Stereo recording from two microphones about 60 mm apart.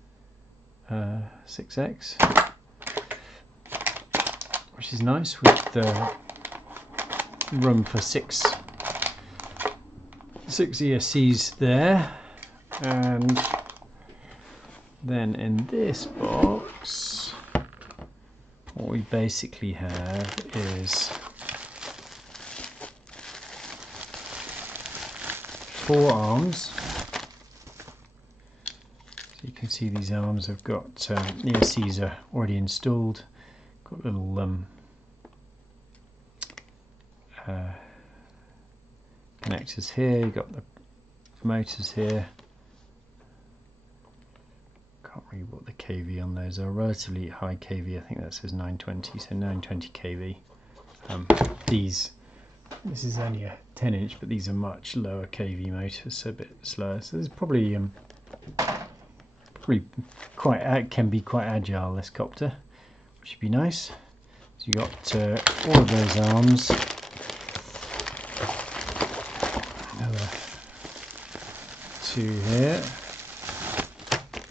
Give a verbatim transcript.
uh, six X, which is nice with the room for six six E S Cs there. And then in this box, what we basically have is four arms. So you can see these arms have got um, E S Cs are already installed. Got little um, uh, connectors here. You've got the motors here. Can't read what the K V on those are. Relatively high K V. I think that says nine twenty. So nine twenty K V. Um, these. This is only a ten inch, but these are much lower K V motors, so a bit slower. So there's probably um, probably quite uh, can be quite agile, this copter, which would be nice. So you got uh, all of those arms. Another two here.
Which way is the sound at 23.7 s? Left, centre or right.
Centre.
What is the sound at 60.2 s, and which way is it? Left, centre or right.
Speech, centre.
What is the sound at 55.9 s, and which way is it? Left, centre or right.
Speech, centre.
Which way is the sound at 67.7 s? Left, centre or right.
Centre.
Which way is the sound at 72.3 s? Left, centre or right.
Right.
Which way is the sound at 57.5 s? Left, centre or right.
Centre.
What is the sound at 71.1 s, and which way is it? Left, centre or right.
Rain on surface, right.